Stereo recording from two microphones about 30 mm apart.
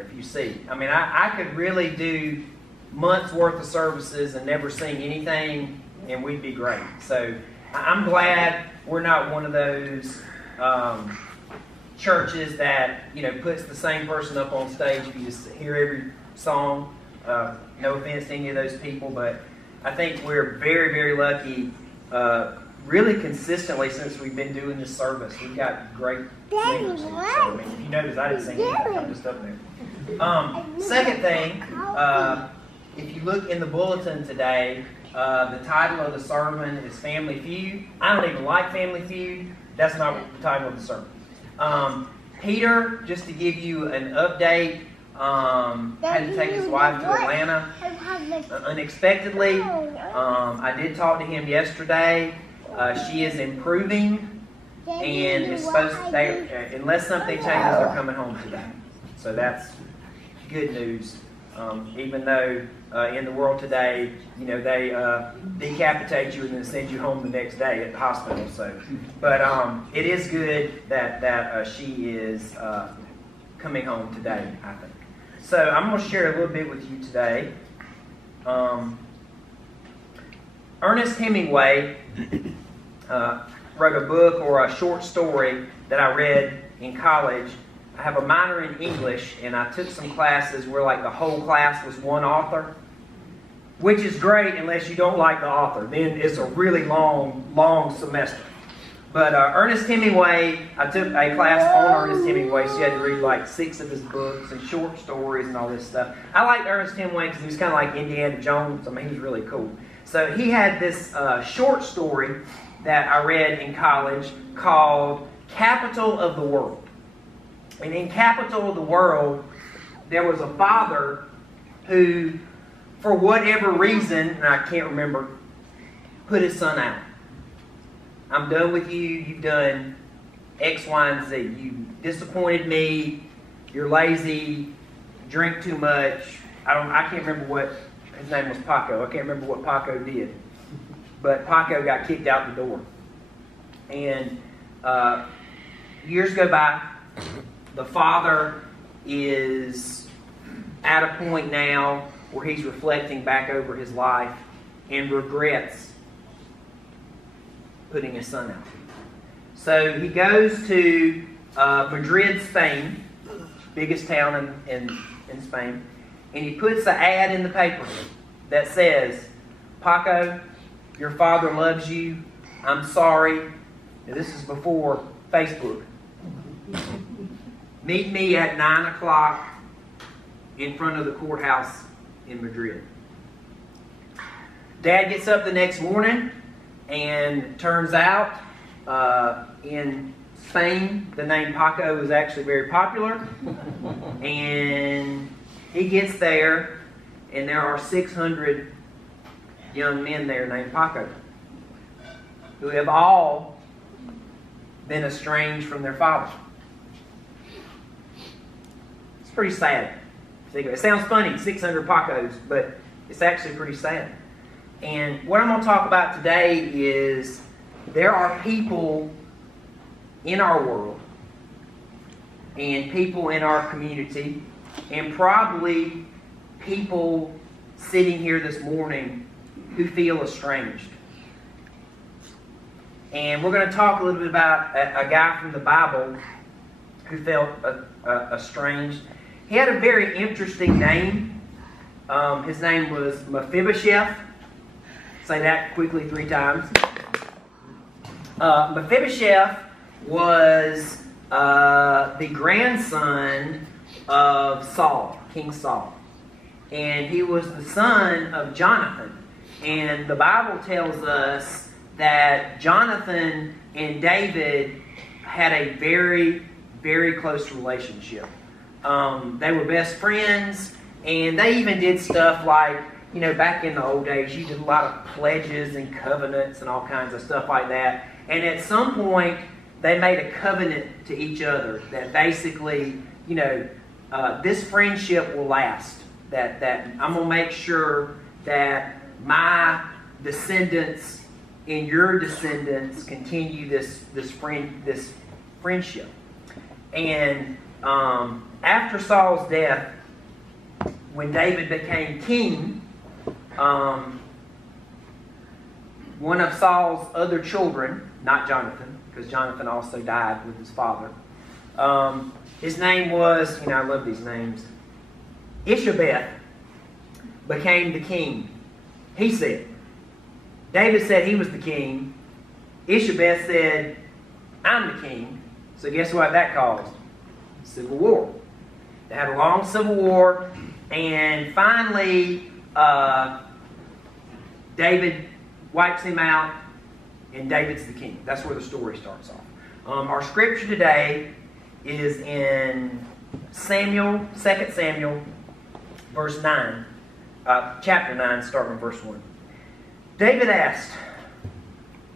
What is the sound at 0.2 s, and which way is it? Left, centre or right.
Speech, centre.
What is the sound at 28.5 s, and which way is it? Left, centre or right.
A woman's voice, centre.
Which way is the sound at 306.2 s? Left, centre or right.
Centre.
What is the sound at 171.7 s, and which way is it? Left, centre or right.
A man's voice, centre.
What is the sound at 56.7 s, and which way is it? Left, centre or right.
Speech, centre.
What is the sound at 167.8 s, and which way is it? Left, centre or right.
A man's voice, centre.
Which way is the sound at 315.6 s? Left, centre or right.
Centre.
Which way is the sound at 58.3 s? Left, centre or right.
Right.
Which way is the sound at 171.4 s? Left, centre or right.
Centre.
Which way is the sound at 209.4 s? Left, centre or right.
Centre.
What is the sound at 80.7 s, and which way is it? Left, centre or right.
A man's voice, centre.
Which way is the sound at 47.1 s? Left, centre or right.
Right.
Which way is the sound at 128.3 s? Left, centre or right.
Centre.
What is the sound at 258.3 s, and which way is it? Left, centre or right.
A man's voice, centre.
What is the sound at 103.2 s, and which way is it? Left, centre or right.
A man's voice, centre.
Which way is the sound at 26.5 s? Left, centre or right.
Right.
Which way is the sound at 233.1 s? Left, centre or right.
Centre.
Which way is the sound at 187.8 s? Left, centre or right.
Centre.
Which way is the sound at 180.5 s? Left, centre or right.
Centre.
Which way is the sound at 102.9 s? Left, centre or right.
Right.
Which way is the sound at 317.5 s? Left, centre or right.
Centre.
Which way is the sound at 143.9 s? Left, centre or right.
Centre.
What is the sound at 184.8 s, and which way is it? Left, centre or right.
Speech, centre.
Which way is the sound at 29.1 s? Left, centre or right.
Centre.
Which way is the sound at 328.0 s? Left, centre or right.
Centre.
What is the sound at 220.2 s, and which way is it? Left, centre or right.
Speech, centre.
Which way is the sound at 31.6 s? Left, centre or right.
Centre.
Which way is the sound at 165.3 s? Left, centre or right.
Centre.